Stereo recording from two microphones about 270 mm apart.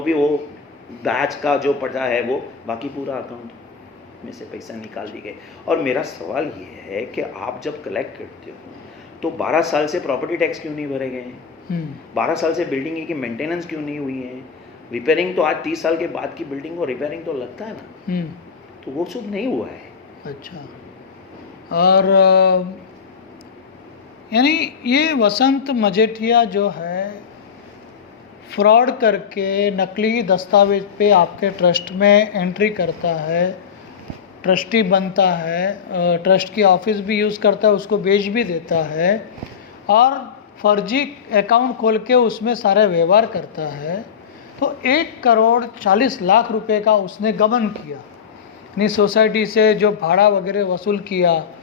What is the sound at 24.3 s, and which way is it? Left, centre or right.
Speech, left.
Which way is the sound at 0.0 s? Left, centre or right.
Centre.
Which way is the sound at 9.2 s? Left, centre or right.
Centre.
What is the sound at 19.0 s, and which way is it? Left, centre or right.
Speech, centre.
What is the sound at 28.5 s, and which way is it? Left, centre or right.
Speech, left.